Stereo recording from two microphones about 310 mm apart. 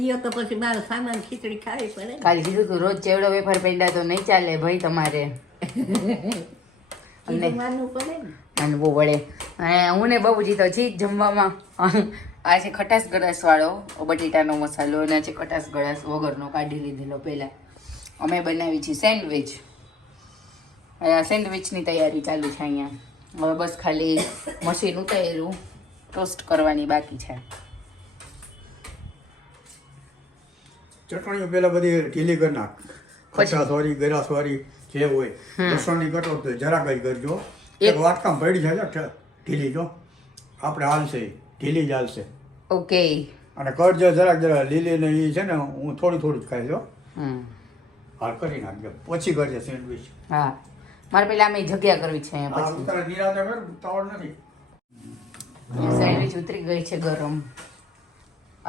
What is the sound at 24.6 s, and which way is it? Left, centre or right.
A woman's voice, centre.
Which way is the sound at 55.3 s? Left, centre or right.
Centre.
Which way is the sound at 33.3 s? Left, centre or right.
Centre.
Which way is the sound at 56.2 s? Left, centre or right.
Centre.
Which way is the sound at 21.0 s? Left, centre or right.
Centre.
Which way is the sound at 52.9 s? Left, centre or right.
Centre.